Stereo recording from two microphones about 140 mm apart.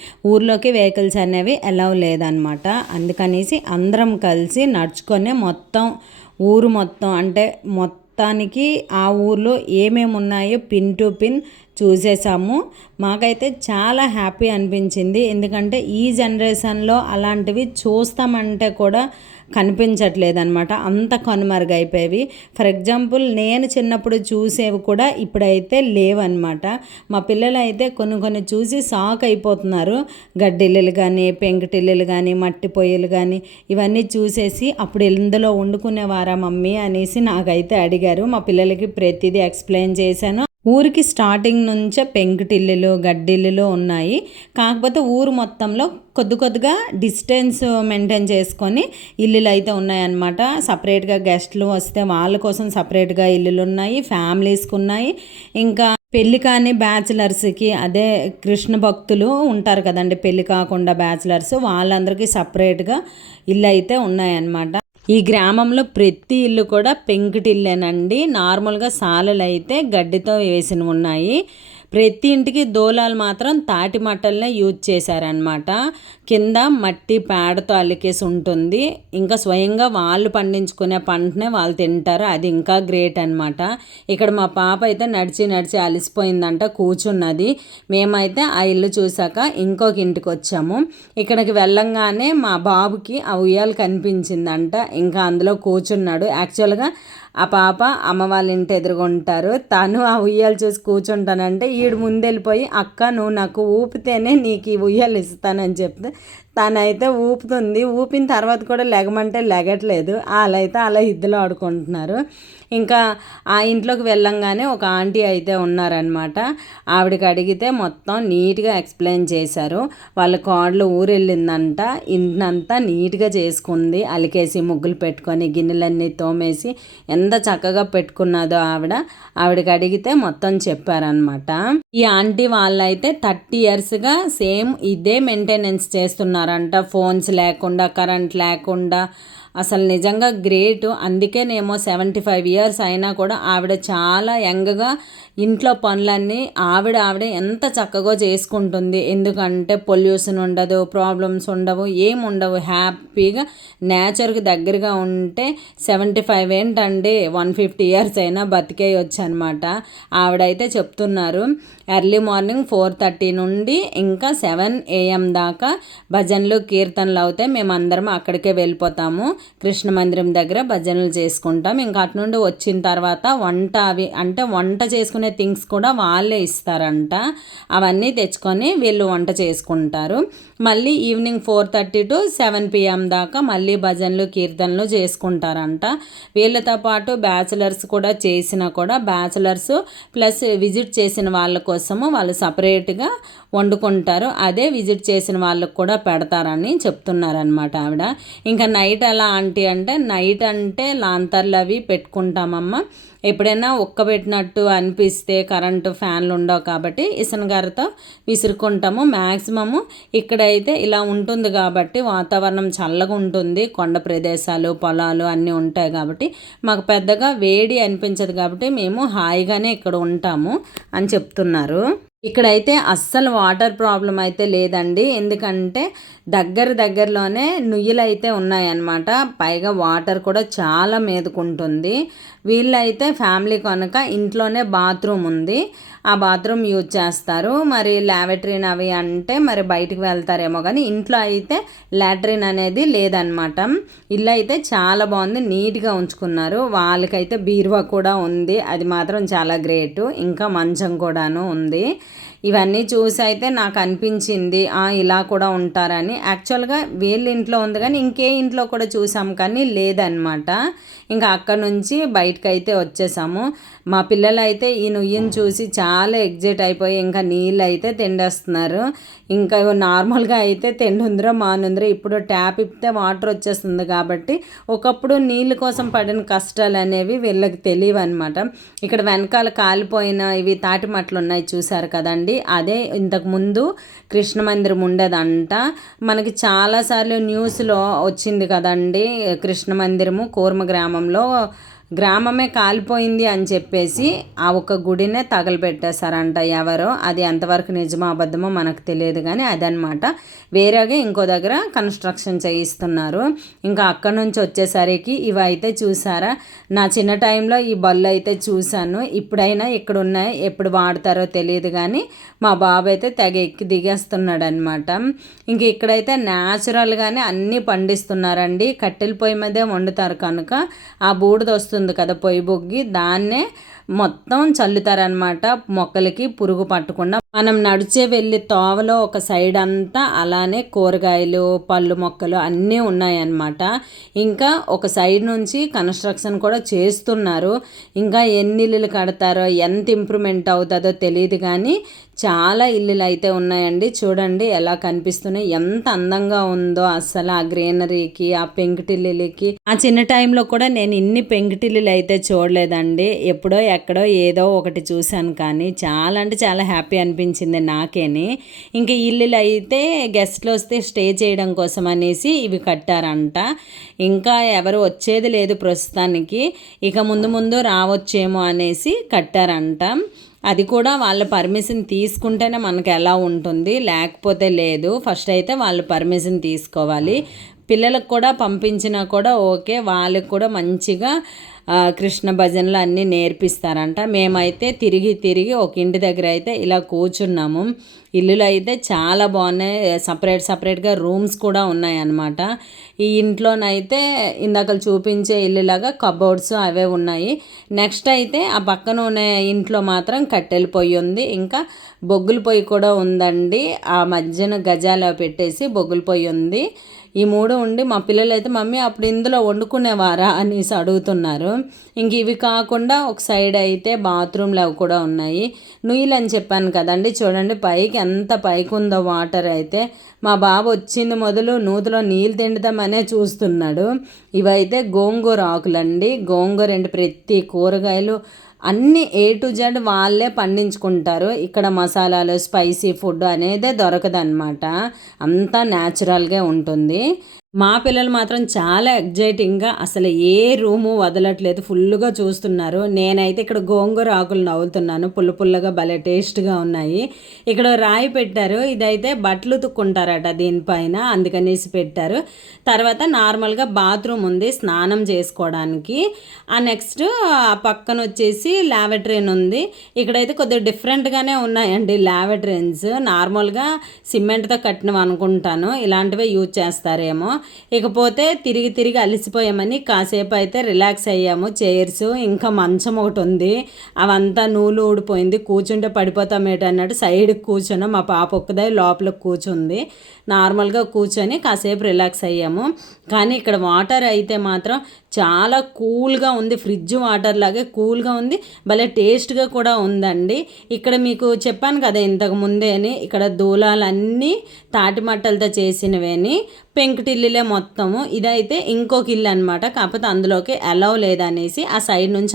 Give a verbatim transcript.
ఊర్లోకి వెహికల్స్ అనేవి అలౌ లేదనమాట. అందుకనేసి అందరం కలిసి నడుచుకొని మొత్తం ఊరు మొత్తం అంటే మొత్తానికి ఆ ఊర్లో ఏమేమి ఉన్నాయో పిన్ టు పిన్ చూసేసాము. మాకైతే చాలా హ్యాపీ అనిపించింది. ఎందుకంటే ఈ జనరేషన్లో అలాంటివి చూస్తామంటే కూడా కనిపించట్లేదు అనమాట, అంత కనుమరుగైపోయేవి. ఫర్ ఎగ్జాంపుల్ నేను చిన్నప్పుడు చూసేవి కూడా ఇప్పుడైతే లేవన్నమాట. మా పిల్లలు అయితే కొన్ని కొన్ని చూసి షాక్ అయిపోతున్నారు. గడ్డిల్లులు కానీ, పెంకుటిల్లులు కానీ, మట్టి పొయ్యలు కానీ ఇవన్నీ చూసేసి అప్పుడు ఇందులో వండుకునేవారా మమ్మీ అనేసి నాకైతే అడిగారు. మా పిల్లలకి ప్రతిదీ ఎక్స్ప్లెయిన్ చేశాను. ఊరికి స్టార్టింగ్ నుంచే పెంకుటిల్లులు గడ్డిల్లులు ఉన్నాయి. కాకపోతే ఊరు మొత్తంలో కొద్ది కొద్దిగా డిస్టెన్స్ మెయింటైన్ చేసుకొని ఇల్లులు అయితే ఉన్నాయన్నమాట. సపరేట్గా గెస్ట్లు వస్తే వాళ్ళ కోసం సపరేట్గా ఇల్లులు ఉన్నాయి, ఫ్యామిలీస్కి ఉన్నాయి. ఇంకా పెళ్ళి కానీ బ్యాచిలర్స్కి, అదే కృష్ణ భక్తులు ఉంటారు కదండి పెళ్ళి కాకుండా బ్యాచిలర్స్, వాళ్ళందరికీ సపరేట్గా ఇల్లు అయితే ఉన్నాయన్నమాట. ఈ గ్రామంలో ప్రతి ఇల్లు కూడా పెంకుటిల్లేనండి. నార్మల్గా సాలలు అయితే గడ్డితో వేసినవి ఉన్నాయి. ప్రతి ఇంటికి దోలాలు మాత్రం తాటి మట్టలనే యూజ్ చేశారనమాట. కింద మట్టి పేడతో అలికేసి ఉంటుంది. ఇంకా స్వయంగా వాళ్ళు పండించుకునే పంటనే వాళ్ళు తింటారు. అది ఇంకా గ్రేట్ అనమాట. ఇక్కడ మా పాప అయితే నడిచి నడిచి అలసిపోయిందంట, కూర్చున్నది. మేమైతే ఆ ఇల్లు చూసాక ఇంకొక ఇంటికి వచ్చాము. ఇక్కడికి వెళ్ళంగానే మా బాబుకి ఆ ఉయ్యాలు కనిపించిందంట. ఇంకా అందులో కూర్చున్నాడు. యాక్చువల్గా ఆ పాప అమ్మ వాళ్ళ ఇంటి ఎదురుగుంటారు. తను ఆ ఉయ్యాలు చూసి కూర్చుంటానంటే ఈడు ముందెళ్ళిపోయి అక్క నువ్వు నాకు ఊపితేనే నీకు ఈ ఉయ్యాలు ఇస్తానని చెప్తే తనైతే ఊపుతుంది. ఊపిన తర్వాత కూడా లెగమంటే లెగట్లేదు. అలా అయితే అలా ఇద్దరు ఆడుకుంటున్నారు. ఇంకా ఆ ఇంట్లోకి వెళ్ళంగానే ఒక ఆంటీ అయితే ఉన్నారనమాట. ఆవిడకి అడిగితే మొత్తం నీట్గా ఎక్స్ప్లెయిన్ చేశారు. వాళ్ళ కోడలు ఊరెళ్ళిందంట, ఇంటినంతా నీట్గా చేసుకుంది, అలికేసి ముగ్గులు పెట్టుకొని గిన్నెలన్నీ తోమేసి ఎంత చక్కగా పెట్టుకున్నదో ఆవిడ. ఆవిడకి అడిగితే మొత్తం చెప్పారనమాట. ఈ ఆంటీ వాళ్ళైతే థర్టీ ఇయర్స్గా సేమ్ ఇదే మెయింటెనెన్స్ చేస్తున్నారంట. ఫోన్స్ లేకుండా, కరెంట్ లేకుండా. అసలు నిజంగా గ్రేట్. అందుకేనేమో సెవెంటీ ఫైవ్ ఇయర్స్ అయినా కూడా ఆవిడ చాలా యంగ్గా ఇంట్లో పనులన్నీ ఆవిడ ఆవిడ ఎంత చక్కగా చేసుకుంటుంది. ఎందుకంటే పొల్యూషన్ ఉండదు, ప్రాబ్లమ్స్ ఉండవు, ఏమి ఉండవు. హ్యాపీగా నేచర్కి దగ్గరగా ఉంటే సెవెంటీ ఫైవ్ ఏంటండి వన్ ఫిఫ్టీ ఇయర్స్ అయినా బతికేయొచ్చు అనమాట. ఆవిడైతే చెప్తున్నారు ఎర్లీ మార్నింగ్ ఫోర్ థర్టీ నుండి ఇంకా సెవెన్ ఏఎం దాకా భజనలు కీర్తనలు అవుతాయి. మేమందరం అక్కడికే వెళ్ళిపోతాము. కృష్ణ మందిరం దగ్గర భజనలు చేసుకుంటాం. ఇంకా అటు నుండి వచ్చిన తర్వాత వంట అవి అంటే వంట చేసుకునే థింగ్స్ కూడా వాళ్ళే ఇస్తారంట. అవన్నీ తెచ్చుకొని వీళ్ళు వంట చేసుకుంటారు. మళ్ళీ evening four thirty to seven PM దాకా మళ్ళీ భజనలు కీర్తనలు చేసుకుంటారంట. వీళ్ళతో పాటు బ్యాచిలర్స్ కూడా చేసినా కూడా బ్యాచిలర్స్ ప్లస్ విజిట్ చేసిన వాళ్ళ కోసము వాళ్ళు సపరేట్గా వండుకుంటారు. అదే విజిట్ చేసిన వాళ్ళకు కూడా పెడతారని చెప్తున్నారనమాట ఆవిడ. ఇంకా నైట్ ఎలా ఆంటీ అంటే నైట్ అంటే లాంతర్లు అవి పెట్టుకుంటామమ్మ. ఎప్పుడైనా ఒక్క పెట్టినట్టు అనిపిస్తే కరెంటు ఫ్యాన్లు ఉండవు కాబట్టి ఇసనగారితో విసురుకుంటాము. మ్యాక్సిమము ఇక్కడైతే ఇలా ఉంటుంది కాబట్టి వాతావరణం చల్లగా ఉంటుంది. కొండ ప్రదేశాలు, పొలాలు అన్నీ ఉంటాయి కాబట్టి మాకు పెద్దగా వేడి అనిపించదు కాబట్టి మేము హాయిగానే ఇక్కడ ఉంటాము అని చెప్తున్నారు. ఇక్కడైతే అస్సలు వాటర్ ప్రాబ్లం అయితే లేదండి. ఎందుకంటే దగ్గర దగ్గరలోనే నుయ్యలు అయితే ఉన్నాయన్నమాట. పైగా వాటర్ కూడా చాలా మీదకుంటుంది. వీళ్ళైతే ఫ్యామిలీ కనుక ఇంట్లోనే బాత్రూమ్ ఉంది, ఆ బాత్రూమ్ యూజ్ చేస్తారు. మరి లాట్రిన్ అవి అంటే మరి బయటికి వెళ్తారేమో కానీ ఇంట్లో అయితే లాట్రిన్ అనేది లేదనమాట. ఇల్లు అయితే చాలా బాగుంది, నీట్గా ఉంచుకున్నారు. వాళ్ళకైతే బీరువా కూడా ఉంది, అది మాత్రం చాలా గ్రేట్. ఇంకా మంచం కూడాను ఉంది. ఇవన్నీ చూసి అయితే నాకు అనిపించింది ఇలా కూడా ఉంటారని. యాక్చువల్గా వీళ్ళ ఇంట్లో ఉంది కానీ ఇంకే ఇంట్లో కూడా చూసాం కానీ లేదనమాట. ఇంకా అక్కడ నుంచి బయటకు అయితే వచ్చేసాము. మా పిల్లలు అయితే ఈ నుయ్యను చూసి చాలా ఎగ్జైట్ అయిపోయి ఇంకా నీళ్ళు అయితే తిండేస్తున్నారు. ఇంకా నార్మల్గా అయితే తిండుందిరో మానుందిరో, ఇప్పుడు ట్యాప్ ఇప్పితే వాటర్ వచ్చేస్తుంది కాబట్టి ఒకప్పుడు నీళ్ళ కోసం పడిన కష్టాలు అనేవి వీళ్ళకి తెలియవు అనమాట. ఇక్కడ వెనకాల కాలిపోయిన ఇవి తాటి మట్టలు ఉన్నాయి చూసారు కదండి, అదే ఇంతకు ముందు కృష్ణ మందిరం ఉండేదంట. మనకి చాలాసార్లు న్యూస్లో వచ్చింది కదండి, కృష్ణ మందిరము కూర్మ గ్రామంలో గ్రామమే కాలిపోయింది అని చెప్పేసి ఆ ఒక గుడినే తగలబెట్టేశారంట ఎవరో. అది ఎంతవరకు నిజమో అబద్ధమో మనకు తెలియదు, కానీ అదనమాట. వేరేగా ఇంకో దగ్గర కన్స్ట్రక్షన్ చేయిస్తున్నారు. ఇంకా అక్కడ నుంచి వచ్చేసరికి ఇవి అయితే చూసారా, నా చిన్న టైంలో ఈ బళ్ళు అయితే చూశాను. ఇప్పుడైనా ఇక్కడ ఉన్నాయి, ఎప్పుడు వాడతారో తెలియదు, కానీ మా బాబు అయితే తెగ ఎక్కి దిగేస్తున్నాడు అనమాట. ఇంక ఇక్కడైతే న్యాచురల్గానే అన్నీ పండిస్తున్నారండి. కట్టెల పొయ్యి మీదే వండుతారు కనుక ఆ బూడిద వస్తుంది కదా పొయ్యి బొగ్గి, దాన్నే మొత్తం చల్లుతారనమాట మొక్కలకి పురుగు పట్టకుండా. మనం నడిచే వెళ్ళి తోవలో ఒక సైడ్ అంతా అలానే కూరగాయలు పళ్ళు మొక్కలు అన్నీ ఉన్నాయన్నమాట. ఇంకా ఒక సైడ్ నుంచి కన్స్ట్రక్షన్ కూడా చేస్తున్నారు. ఇంకా ఎన్ని ఇల్లులు కడతారో ఎంత ఇంప్రూవ్మెంట్ అవుతుందో తెలియదు, కానీ చాలా ఇల్లులు అయితే ఉన్నాయండి. చూడండి ఎలా కనిపిస్తున్నాయి, ఎంత అందంగా ఉందో అసలు ఆ గ్రీనరీకి, ఆ పెంకుటిల్లులకి. ఆ చిన్న టైంలో కూడా నేను ఇన్ని పెంకుటిల్లులు అయితే చూడలేదండి. ఎప్పుడో ఎక్కడో ఏదో ఒకటి చూశాను, కానీ చాలా అంటే చాలా హ్యాపీ అనిపించింది నాకేని. ఇంకా ఇల్లులు అయితే గెస్ట్లు వస్తే స్టే చేయడం కోసం అనేసి ఇవి కట్టారంట. ఇంకా ఎవరు వచ్చేది లేదు ప్రస్తుతానికి, ఇక ముందు ముందు రావచ్చేమో అనేసి కట్టారంట. అది కూడా వాళ్ళ పర్మిషన్ తీసుకుంటేనే మనకు ఎలా ఉంటుంది, లేకపోతే లేదు. ఫస్ట్ అయితే వాళ్ళు పర్మిషన్ తీసుకోవాలి. పిల్లలకు కూడా పంపించినా కూడా ఓకే, వాళ్ళకి కూడా మంచిగా కృష్ణ భజనలు అన్నీ నేర్పిస్తారంట. మేమైతే తిరిగి తిరిగి ఒక ఇంటి దగ్గర అయితే ఇలా కూర్చున్నాము. ఇల్లులు అయితే చాలా బాగున్నాయి, సపరేట్ సపరేట్గా రూమ్స్ కూడా ఉన్నాయన్నమాట. ఈ ఇంట్లోనైతే ఇందాక చూపించే ఇల్లులాగా కబోర్డ్స్ అవే ఉన్నాయి. నెక్స్ట్ అయితే ఆ పక్కన ఉన్న ఇంట్లో మాత్రం కట్టెల పొయ్యి ఉంది, ఇంకా బొగ్గుల పొయ్యి కూడా ఉందండి. ఆ మధ్యన గజాలు పెట్టేసి బొగ్గుల పొయ్యి ఉంది. ఈ మూడు ఉండి మా పిల్లలు అయితే మమ్మీ అప్పుడు ఇందులో వండుకునేవారా అనేసి అడుగుతున్నారు. ఇంక ఇవి కాకుండా ఒక సైడ్ అయితే బాత్రూమ్లు అవి కూడా ఉన్నాయి. నుయ్యిలు అని చెప్పాను కదండి, చూడండి పైకి ఎంత పైకి ఉందో వాటర్ అయితే. మా బాబు వచ్చింది మొదలు నూతిలో నీళ్ళు తింటామనే చూస్తున్నాడు. ఇవైతే గోంగూర ఆకులండి. గోంగూర అంటే ప్రతి కూరగాయలు అన్నీ ఏ టు జెడ్ వాళ్ళే పండించుకుంటారు. ఇక్కడ మసాలాలు స్పైసీ ఫుడ్ అనేదే దొరకదన్నమాట, అంతా న్యాచురల్గా ఉంటుంది. మా పిల్లలు మాత్రం చాలా ఎగ్జైటింగ్గా అసలు ఏ రూము వదలట్లేదు, ఫుల్గా చూస్తున్నారు. నేనైతే ఇక్కడ గోంగూర ఆకులు నవ్వుతున్నాను, పుల్ల పుల్లగా భలే టేస్ట్గా ఉన్నాయి. ఇక్కడ రాయి పెట్టారు, ఇదైతే బట్టలు ఉతుక్కుంటారట దీనిపైన, అందుకనేసి పెట్టారు. తర్వాత నార్మల్గా బాత్రూమ్ ఉంది స్నానం చేసుకోవడానికి. ఆ నెక్స్ట్ ఆ పక్కన వచ్చేసి లావెట్రిన్ ఉంది. ఇక్కడైతే కొద్దిగా డిఫరెంట్గానే ఉన్నాయండి లావెట్రిన్స్. నార్మల్గా సిమెంట్తో కట్టినవి అనుకుంటాను, ఇలాంటివే యూజ్ చేస్తారేమో. ఇకపోతే తిరిగి తిరిగి అలసిపోయామని కాసేపు అయితే రిలాక్స్ అయ్యాము. చైర్స్ ఇంకా మంచం ఒకటి ఉంది, అవంతా నూలు ఊడిపోయింది, కూర్చుంటే పడిపోతామేట అన్నట్టు సైడ్కి కూర్చున్నాం. మా పాప ఒక్కదే లోపలికి కూర్చుంది. నార్మల్గా కూర్చొని కాసేపు రిలాక్స్ అయ్యాము. కానీ ఇక్కడ వాటర్ అయితే మాత్రం చాలా కూల్గా ఉంది, ఫ్రిడ్జ్ వాటర్ లాగే కూల్గా ఉంది, భలే టేస్ట్గా కూడా ఉందండి. ఇక్కడ మీకు చెప్పాను కదా ఇంతకు ముందేని, ఇక్కడ దూలాలన్నీ తాటి మట్టలతో చేసినవేని, పెంకుటిల్లులే మొత్తము. ఇదైతే ఇంకొక ఇల్లు అనమాట, కాకపోతే అందులోకి అలౌ లేదనేసి ఆ సైడ్ నుంచి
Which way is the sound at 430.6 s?
25° right (ahead or behind).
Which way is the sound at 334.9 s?
30° right (ahead or behind).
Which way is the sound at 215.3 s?
35° right (ahead or behind).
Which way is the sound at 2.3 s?
55° right (ahead or behind).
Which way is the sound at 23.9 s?
60° right (ahead or behind).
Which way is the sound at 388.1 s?
45° right (ahead or behind).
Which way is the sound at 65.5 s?
50° right (ahead or behind).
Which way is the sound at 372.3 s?
40° right (ahead or behind).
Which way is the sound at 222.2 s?
30° right (ahead or behind).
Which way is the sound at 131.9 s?
40° right (ahead or behind).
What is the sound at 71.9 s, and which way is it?
Speech, 55° right (ahead or behind).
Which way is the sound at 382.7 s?
45° right (ahead or behind).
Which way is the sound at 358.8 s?
50° right (ahead or behind).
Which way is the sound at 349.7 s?
60° right (ahead or behind).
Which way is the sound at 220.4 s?
25° right (ahead or behind).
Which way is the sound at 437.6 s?
45° right (ahead or behind).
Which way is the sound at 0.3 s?
55° right (ahead or behind).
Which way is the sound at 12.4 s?
40° right (ahead or behind).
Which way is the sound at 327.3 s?
35° right (ahead or behind).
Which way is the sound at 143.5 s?
35° right (ahead or behind).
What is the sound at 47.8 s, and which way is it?
A woman's voice, 55° right (ahead or behind).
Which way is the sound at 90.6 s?
15° right (ahead or behind).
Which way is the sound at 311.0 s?
25° right (ahead or behind).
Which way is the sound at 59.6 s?
60° right (ahead or behind).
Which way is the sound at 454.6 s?
45° right (ahead or behind).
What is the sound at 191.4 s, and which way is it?
Speech, 35° right (ahead or behind).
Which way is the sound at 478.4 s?
40° right (ahead or behind).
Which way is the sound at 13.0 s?
55° right (ahead or behind).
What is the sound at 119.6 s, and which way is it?
A woman's voice, 20° right (ahead or behind).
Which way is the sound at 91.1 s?
30° right (ahead or behind).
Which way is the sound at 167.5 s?
35° right (ahead or behind).